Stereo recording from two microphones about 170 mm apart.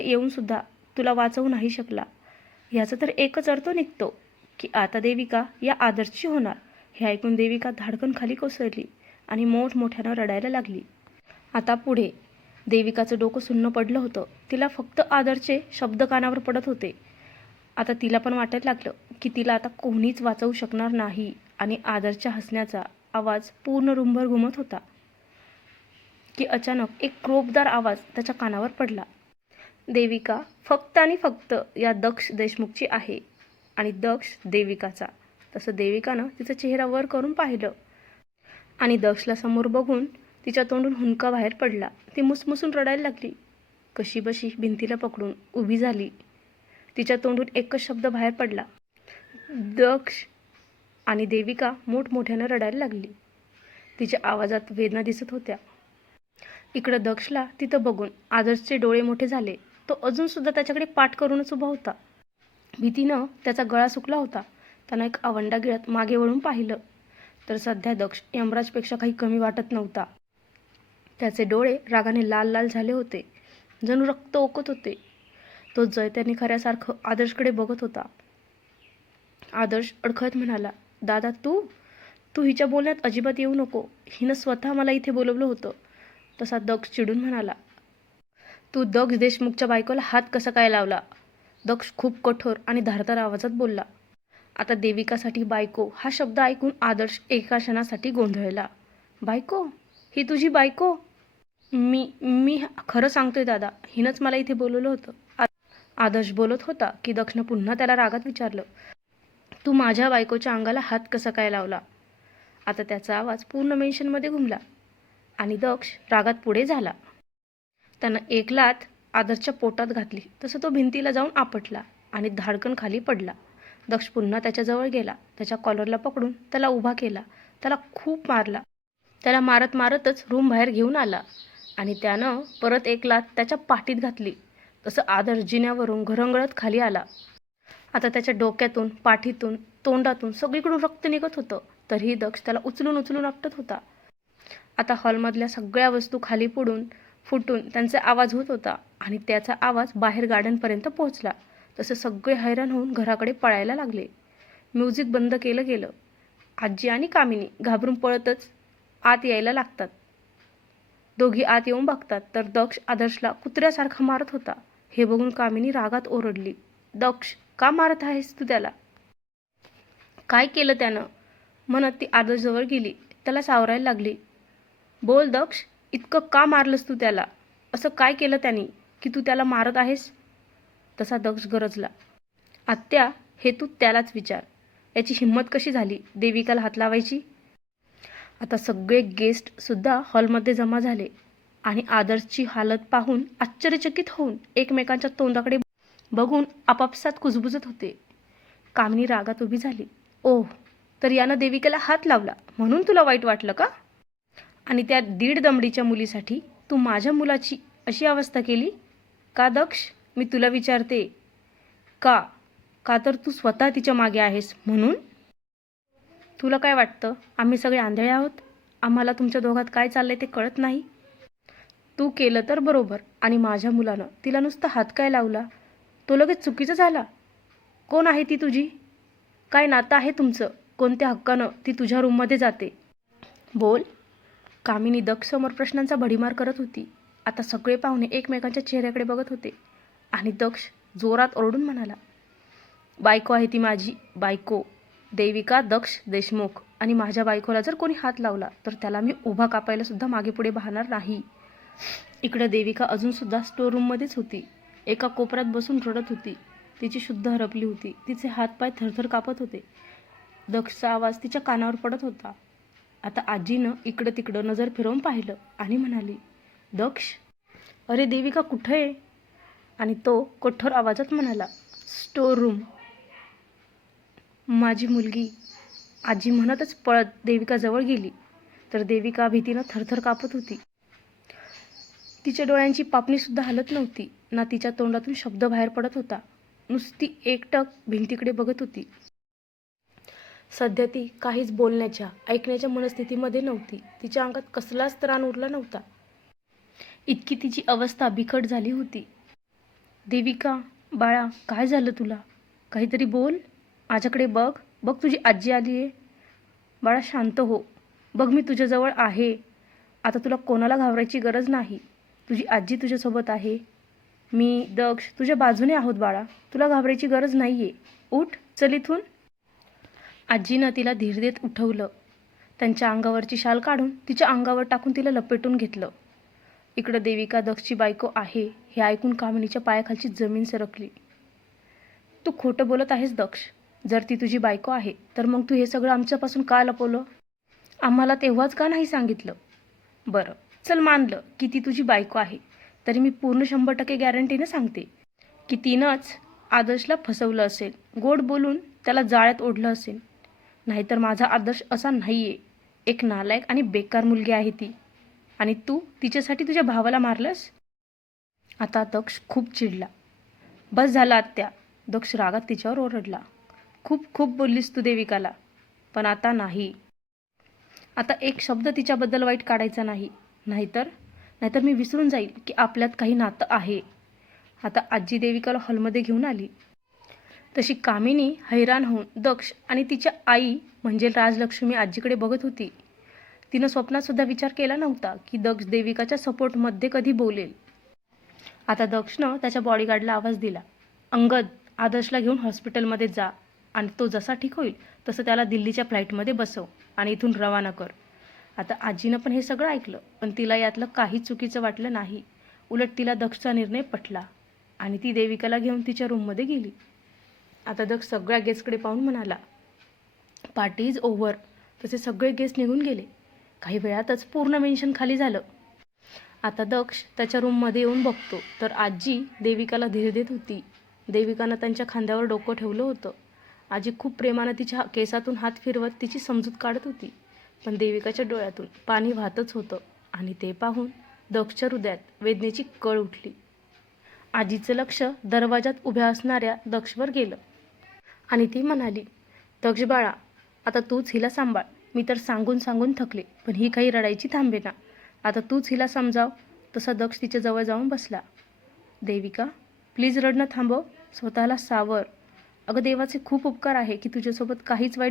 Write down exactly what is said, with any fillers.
येऊनसुद्धा तुला वाचवू नाही शकला, याचा तर एकच अर्थ निघतो की आता देविका या आदर्शची होणार. हे ऐकून देविका धाडकन खाली कोसळली आणि मोठमोठ्यानं रडायला लागली. आता पुढे देविकाचं डोकं सुन्न पडलं होतं. तिला फक्त आदरचे शब्द कानावर पडत होते. आता तिला पण वाटायला लागलं की तिला आता कोणीच वाचवू शकणार नाही आणि आदरच्या हसण्याचा आवाज पूर्ण रूमभर घुमत होता की अचानक एक क्रोपदार आवाज त्याच्या कानावर पडला. देविका फक्त आणि फक्त या दक्ष देशमुखची आहे आणि दक्ष देविकाचा. तसं देविकानं तिचा चेहरा वर करून पाहिलं आणि दक्षला समोर बघून तिच्या तोंडून हुंका बाहेर पडला. ती मुसमुसून रडायला लागली. कशीबशी भिंतीला पकडून उभी झाली. तिच्या तोंडून एकच शब्द बाहेर पडला, दक्ष. आणि देविका मोठमोठ्यानं रडायला लागली. तिच्या आवाजात वेदना दिसत होत्या. इकडं दक्षला तिथं बघून आदर्शचे डोळे मोठे झाले. तो अजूनसुद्धा त्याच्याकडे पाठ करूनच उभा होता. भीतीनं त्याचा गळा सुकला होता. त्यानं एक आवंडा गिळत मागे वळून पाहिलं तर सध्या दक्ष यमराजपेक्षा काही कमी वाटत नव्हता. त्याचे डोळे रागाने लाल लाल झाले होते, जणू रक्त ओकत होते. तो जैत्याने खऱ्यासारखं आदर्शकडे बघत होता. आदर्श अडखळत म्हणाला, दादा तू तू हिच्या बोलण्यात अजिबात येऊ नको. हिनं स्वतः मला इथे बोलवलं होतं. तसा दक्ष चिडून म्हणाला, तू दक्ष देशमुखच्या बायकोला हात कसा काय लावला? दक्ष खूप कठोर आणि धारदार आवाजात बोलला. आता देविकासाठी बायको हा शब्द ऐकून आदर्श एका क्षणासाठी गोंधळला. बायको? ही तुझी बायको? मी मी खरं सांगतोय दादा, हिनंच मला इथे बोलवलं होतं. आदर्श बोलत होता की दक्षनं पुन्हा त्याला रागात विचारलं, तू माझ्या बायकोच्या अंगाला हात कसा काय लावला? आता त्याचा आवाज पूर्ण मेन्शनमध्ये घुमला आणि दक्ष रागात पुढे झाला. त्यानं एक लाथ आदर्शच्या पोटात घातली. तसं तो भिंतीला जाऊन आपटला आणि धाडकन खाली पडला. दक्ष पुन्हा त्याच्याजवळ गेला. त्याच्या कॉलरला पकडून त्याला उभा केला. त्याला खूप मारला. त्याला मारत मारतच रूम बाहेर घेऊन आला आणि त्यानं परत एक लाथ त्याच्या पाठीत घातली. तसं आदर्श जिन्यावरून घरंगळत खाली आला. आता त्याच्या डोक्यातून, पाठीतून, तोंडातून सगळीकडून रक्त निघत होतं. तरीही दक्ष त्याला उचलून उचलून आपटत होता. आता हॉलमधल्या सगळ्या वस्तू खाली पडून फुटून त्यांचा आवाज होत होता आणि त्याचा आवाज बाहेर गार्डनपर्यंत पोहोचला. तसं सगळे हैराण होऊन घराकडे पळायला लागले. म्युझिक बंद केलं गेलं. आजी आणि कामिनी घाबरून पळतच आत यायला लागतात. दोघी आत येऊन बघतात तर दक्ष आदर्शला कुत्र्यासारखा मारत होता. हे बघून कामिनी रागात ओरडली, दक्ष का मारत आहेस तू त्याला? काय केलं त्यानं? म्हणत ती आदर्शजवळ गेली. त्याला सावरायला लागली. बोल दक्ष, इतकं का मारलंस तू त्याला? असं काय केलं त्याने की तू त्याला मारत आहेस? तसा दक्ष गरजला. आत्या, हे तू त्यालाच विचार. याची हिंमत कशी झाली देविकाला हात लावायची? आता सगळे गेस्टसुद्धा हॉलमध्ये जमा झाले आणि आदर्शची हालत पाहून आश्चर्यचकित होऊन एकमेकांच्या तोंडाकडे बघून आपापसात कुजबुजत होते. कामिनी रागात उभी झाली. ओह, तर यानं देविकाला हात लावला म्हणून तुला वाईट वाटलं का? आणि त्या दीड दमडीच्या मुलीसाठी तू माझ्या मुलाची अशी अवस्था केली का दक्ष? मी तुला विचारते, का? का तर तू स्वतः तिच्या मागे आहेस म्हणून? तुला काय वाटतं आम्ही सगळे आंधळे आहोत? आम्हाला तुमच्या दोघात काय चाललंय ते कळत नाही? तू केलं तर बरोबर आणि माझ्या मुलानं तिला नुसतं हात काय लावला तो लगेच चुकीचं झाला? कोण आहे ती तुझी? काय नातं आहे तुमचं? कोणत्या हक्कानं ती तुझ्या रूममध्ये जाते? बोल. कामिनी दक्ष समोर प्रश्नांचा भडीमार करत होती. आता सगळे पाहुणे एकमेकांच्या चेहऱ्याकडे बघत होते. आणि दक्ष जोरात ओरडून म्हणाला, बायको आहे ती माझी बायको, देविका दक्ष देशमुख, आणि माझ्या बायकोला जर कोणी हात लावला तर त्याला मी उभा कापायला सुद्धा मागे पुढे पाहणार नाही. इकडं देविका अजूनसुद्धा स्टोर रूममध्येच होती. एका कोपऱ्यात बसून रडत होती. तिची शुद्ध हरपली होती. तिचे हातपाय थरथर कापत होते. दक्षचा आवाज तिच्या कानावर पडत होता. आता आजीनं इकडं तिकडं नजर फिरवून पाहिलं आणि म्हणाली, दक्ष, अरे देविका कुठं आहे? आणि तो कठोर आवाजात म्हणाला, स्टोर रूम. माझी मुलगी. आजी म्हणतच पळत देविकाजवळ गेली. तर देविका भीतीनं थरथर कापत होती. तिच्या डोळ्यांची पापणीसुद्धा हलत नव्हती ना तिच्या तोंडातून शब्द बाहेर पडत होता. नुसती एकटक भिंतीकडे बघत होती. सध्या ती काहीच बोलण्याच्या ऐकण्याच्या मनस्थितीमध्ये नव्हती. तिच्या अंगात कसलाच त्राण उरला नव्हता. इतकी तिची अवस्था बिकट झाली होती. देविका बाळा, काय झालं तुला? काहीतरी बोल. माझ्याकडे बघ. बघ तुझी आजी आली आहे. बाळा शांत हो. बघ मी तुझ्याजवळ आहे. आता तुला कोणाला घाबरायची गरज नाही. तुझी आजी तुझ्यासोबत आहे. मी दक्ष तुझ्या बाजूने आहोत बाळा. तुला घाबरायची गरज नाही आहे. उठ, चल इथून. आजीनं तिला धीर देत उठवलं. त्यांच्या अंगावरची शाल काढून तिच्या अंगावर टाकून तिला लपेटून घेतलं. इकडं देविका दक्षची बायको आहे हे ऐकून कामिनीच्या पायाखालची जमीन सरकली. तू खोटं बोलत आहेस दक्ष. जर ती तुझी बायको आहे तर मग तू हे सगळं आमच्यापासून का लपवलं? आम्हाला तेव्हाच का नाही सांगितलं? बरं चल, मानलं की ती तुझी बायको आहे, तरी मी पूर्ण शंभर टक्के गॅरंटीनं सांगते की तिनंच आदर्शला फसवलं असेल. गोड बोलून त्याला जाळ्यात ओढलं असेल. नाहीतर माझा आदर्श असा नाही आहे. एक नालायक आणि बेकार मुलगी आहे ती. आणि तू तिच्यासाठी तुझ्या भावाला मारलंस. आता दक्ष खूप चिडला. बस झाला आत्या. दक्ष रागात तिच्यावर ओरडला. खूप खूप बोललीस तू देविकाला, पण आता नाही. आता एक शब्द तिच्याबद्दल वाईट काढायचा नाही. नाहीतर नाहीतर मी विसरून जाईल की आपल्यात काही नातं आहे. आता आजी देविकाला हॉलमध्ये घेऊन आली. तशी कामिनी हैराण होऊन दक्ष आणि तिच्या आई म्हणजे राजलक्ष्मी आजीकडे बघत होती. तिनं स्वप्नातसुद्धा विचार केला नव्हता की दक्ष देविकाच्या सपोर्टमध्ये कधी बोलेल. आता दक्षनं त्याच्या बॉडीगार्डला आवाज दिला, अंगद आदर्शला घेऊन हॉस्पिटलमध्ये जा आणि तो जसा ठीक होईल तसं त्याला दिल्लीच्या फ्लाईटमध्ये बसव आणि इथून रवाना कर. आता आजीनं पण हे सगळं ऐकलं, पण तिला यातलं काही चुकीचं वाटलं नाही. उलट तिला दक्षचा निर्णय पटला आणि ती देविकाला घेऊन तिच्या रूममध्ये गेली. आता दक्ष सगळ्या गेस्टकडे पाहून म्हणाला, पार्टी इज ओव्हर. तसे सगळे गेस्ट निघून गेले. काही वेळातच पूर्ण मेन्शन खाली झालं. आता दक्ष त्याच्या रूममध्ये येऊन बघतो तर आजी देविकाला धीर देत होती. देविकानं त्यांच्या खांद्यावर डोकं ठेवलं होतं. आजी खूप प्रेमानं तिच्या केसातून हात फिरवत तिची समजूत काढत होती. पण देविकाच्या डोळ्यातून पाणी वाहतच होतं आणि ते पाहून दक्षच्या हृदयात वेदनेची कळ उठली. आजीचं लक्ष दरवाजात उभ्या असणाऱ्या दक्षवर गेलं आणि ती म्हणाली, दक्ष बाळा, आता तूच हिला सांभाळ. मी तर सांगून सांगून थकले, पण ही काही रडायची थांबेना. आता तूच हिला समजाव. तसा दक्ष तिच्या जवळ जाऊन बसला. देविका प्लीज रडणं थांबव. स्वतःला सावर. अगं देवाचे खूप उपकार आहे की तुझ्यासोबत काहीच वाईट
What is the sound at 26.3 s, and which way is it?
Speech, 10° left (ahead or behind).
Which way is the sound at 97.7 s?
10° left (ahead or behind).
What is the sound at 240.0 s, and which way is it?
A woman's voice, 10° left (ahead or behind).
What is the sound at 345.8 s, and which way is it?
A woman's voice, 10° left (ahead or behind).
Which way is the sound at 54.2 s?
10° left (ahead or behind).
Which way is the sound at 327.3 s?
10° left (ahead or behind).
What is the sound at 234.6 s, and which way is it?
A woman's voice, 15° left (ahead or behind).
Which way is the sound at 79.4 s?
10° left (ahead or behind).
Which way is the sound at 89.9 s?
10° left (ahead or behind).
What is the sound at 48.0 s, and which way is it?
Speech, 5° left (ahead or behind).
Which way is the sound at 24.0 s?
5° left (ahead or behind).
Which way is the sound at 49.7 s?
10° left (ahead or behind).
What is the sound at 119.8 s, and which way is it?
A woman's voice, 10° left (ahead or behind).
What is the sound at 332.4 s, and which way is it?
Speech, 10° left (ahead or behind).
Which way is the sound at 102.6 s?
15° left (ahead or behind).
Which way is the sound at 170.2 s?
10° left (ahead or behind).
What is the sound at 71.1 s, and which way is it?
Speech, 10° left (ahead or behind).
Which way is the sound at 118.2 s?
35° right (ahead or behind).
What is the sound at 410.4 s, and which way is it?
A woman's voice, 15° left (ahead or behind).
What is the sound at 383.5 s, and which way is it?
A woman's voice, 10° left (ahead or behind).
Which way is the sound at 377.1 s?
10° left (ahead or behind).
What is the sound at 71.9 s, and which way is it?
Speech, 10° left (ahead or behind).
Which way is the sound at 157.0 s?
10° left (ahead or behind).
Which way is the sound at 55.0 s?
5° left (ahead or behind).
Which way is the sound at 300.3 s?
15° left (ahead or behind).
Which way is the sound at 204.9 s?
10° left (ahead or behind).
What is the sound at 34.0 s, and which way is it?
Speech, 15° left (ahead or behind).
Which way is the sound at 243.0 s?
15° left (ahead or behind).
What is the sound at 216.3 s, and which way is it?
A woman's voice, 10° left (ahead or behind).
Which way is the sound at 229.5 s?
10° left (ahead or behind).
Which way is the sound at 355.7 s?
10° left (ahead or behind).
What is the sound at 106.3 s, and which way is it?
Speech, 10° left (ahead or behind).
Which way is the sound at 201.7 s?
10° left (ahead or behind).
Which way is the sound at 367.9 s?
15° left (ahead or behind).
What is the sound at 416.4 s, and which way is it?
A woman's voice, 15° left (ahead or behind).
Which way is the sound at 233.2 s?
15° left (ahead or behind).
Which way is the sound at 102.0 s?
5° left (ahead or behind).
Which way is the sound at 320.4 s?
15° left (ahead or behind).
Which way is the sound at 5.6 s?
10° left (ahead or behind).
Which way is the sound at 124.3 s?
10° left (ahead or behind).